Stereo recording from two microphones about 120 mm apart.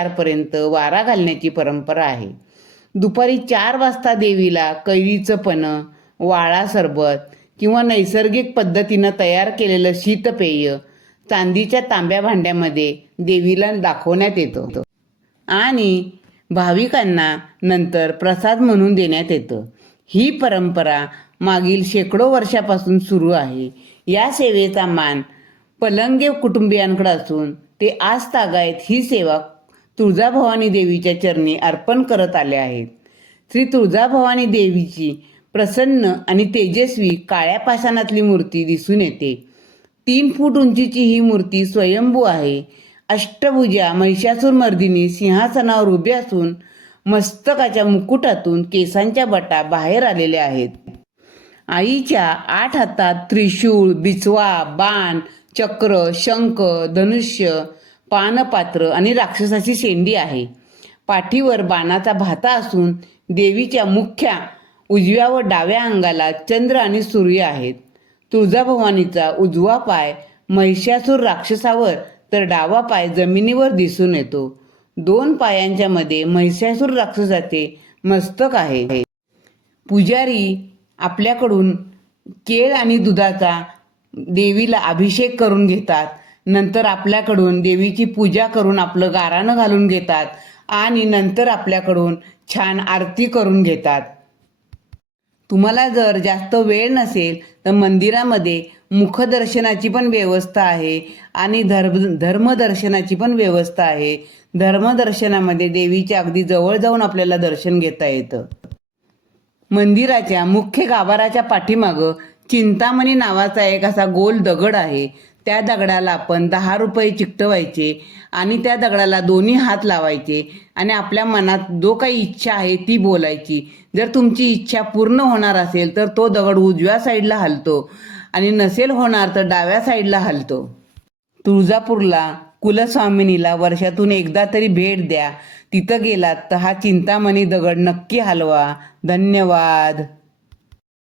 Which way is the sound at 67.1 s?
35° right (ahead or behind).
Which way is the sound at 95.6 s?
30° right (ahead or behind).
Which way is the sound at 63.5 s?
35° right (ahead or behind).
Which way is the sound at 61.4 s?
40° right (ahead or behind).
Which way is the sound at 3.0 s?
30° right (ahead or behind).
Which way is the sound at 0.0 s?
30° right (ahead or behind).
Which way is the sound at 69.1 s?
30° right (ahead or behind).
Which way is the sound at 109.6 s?
25° right (ahead or behind).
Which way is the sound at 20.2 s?
25° right (ahead or behind).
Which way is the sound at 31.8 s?
25° right (ahead or behind).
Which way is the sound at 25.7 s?
30° right (ahead or behind).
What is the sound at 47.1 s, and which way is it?
A woman's voice, 25° right (ahead or behind).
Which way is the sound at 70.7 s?
30° right (ahead or behind).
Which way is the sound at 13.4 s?
35° right (ahead or behind).